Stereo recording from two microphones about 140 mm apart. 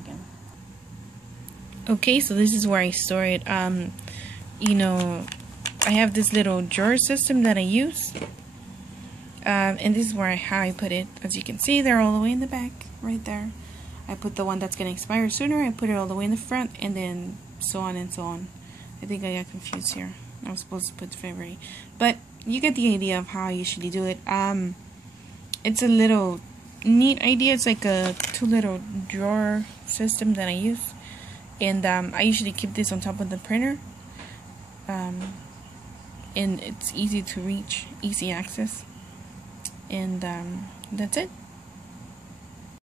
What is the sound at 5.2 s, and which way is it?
Shuffling cards, 25° left (ahead or behind).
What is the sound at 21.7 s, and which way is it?
A woman's voice, 15° left (ahead or behind).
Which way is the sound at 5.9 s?
10° left (ahead or behind).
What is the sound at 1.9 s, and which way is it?
A woman's voice, 10° left (ahead or behind).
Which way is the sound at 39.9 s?
15° left (ahead or behind).